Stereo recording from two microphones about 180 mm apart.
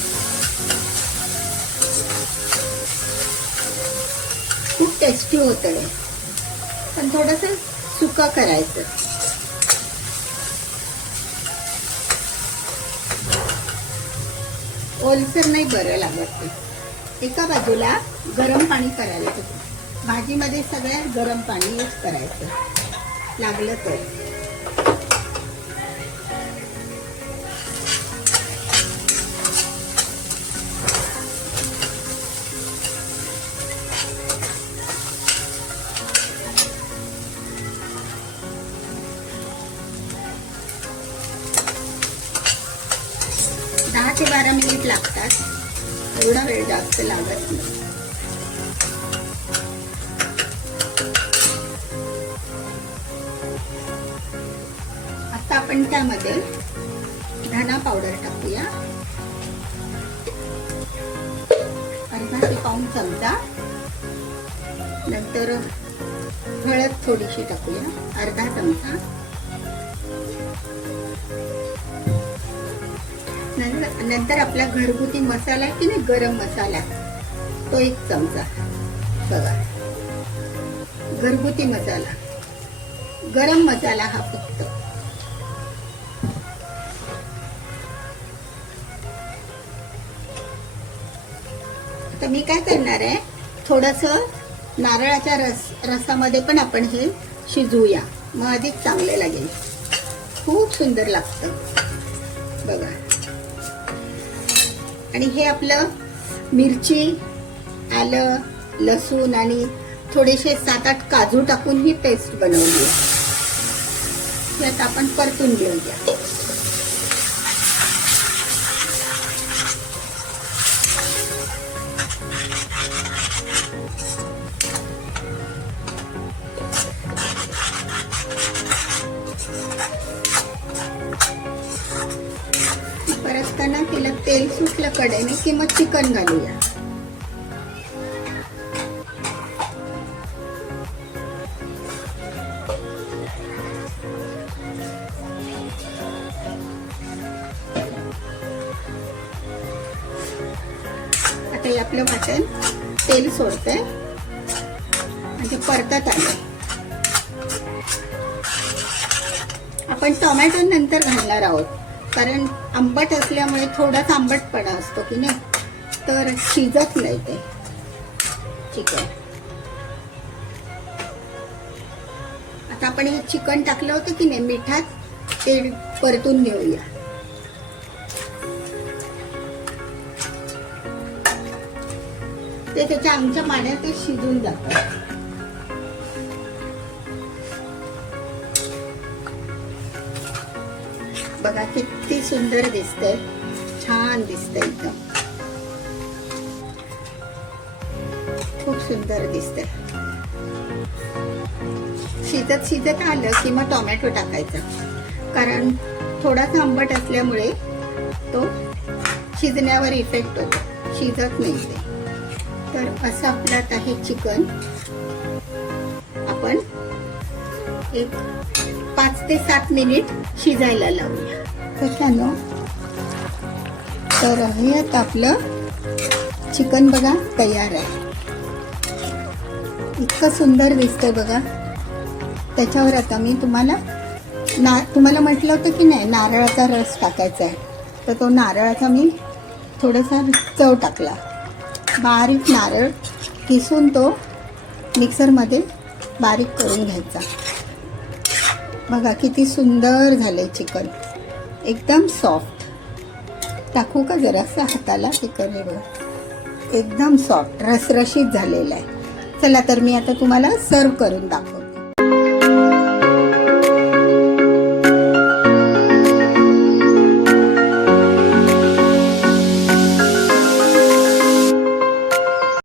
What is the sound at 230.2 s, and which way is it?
A woman's voice, 20° left (ahead or behind).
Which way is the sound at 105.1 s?
60° right (ahead or behind).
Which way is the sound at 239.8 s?
30° left (ahead or behind).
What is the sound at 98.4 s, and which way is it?
A woman's voice, 55° right (ahead or behind).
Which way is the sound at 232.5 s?
15° left (ahead or behind).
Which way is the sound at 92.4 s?
55° right (ahead or behind).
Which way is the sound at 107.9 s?
50° right (ahead or behind).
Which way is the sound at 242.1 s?
20° left (ahead or behind).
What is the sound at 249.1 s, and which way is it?
A woman's voice, 20° left (ahead or behind).